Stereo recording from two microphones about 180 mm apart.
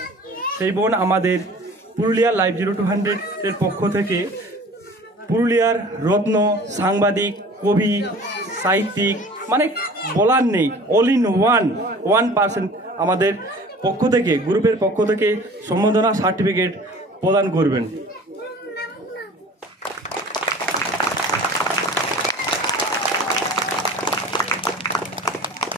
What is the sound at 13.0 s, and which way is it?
A man's voice, 20° right (ahead or behind).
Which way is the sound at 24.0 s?
25° left (ahead or behind).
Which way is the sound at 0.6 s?
15° right (ahead or behind).